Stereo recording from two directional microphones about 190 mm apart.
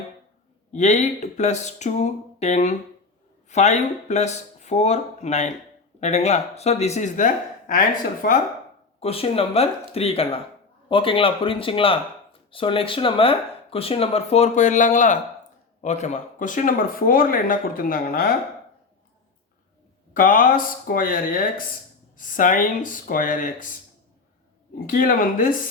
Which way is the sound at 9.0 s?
30° left (ahead or behind).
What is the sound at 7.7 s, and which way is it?
Speech, 50° left (ahead or behind).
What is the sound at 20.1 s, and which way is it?
Speech, 45° left (ahead or behind).